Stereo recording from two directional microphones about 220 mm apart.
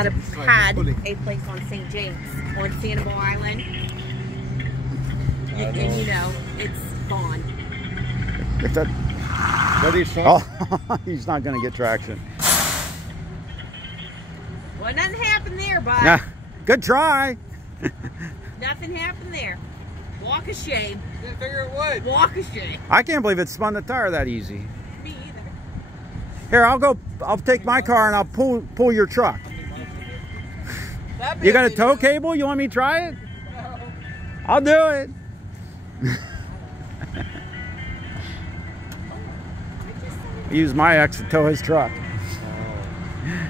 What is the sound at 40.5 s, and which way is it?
Speech, 10° right (ahead or behind).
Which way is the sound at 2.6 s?
45° left (ahead or behind).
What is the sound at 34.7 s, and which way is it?
Speech, 5° right (ahead or behind).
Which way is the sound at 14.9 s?
45° left (ahead or behind).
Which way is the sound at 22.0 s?
55° left (ahead or behind).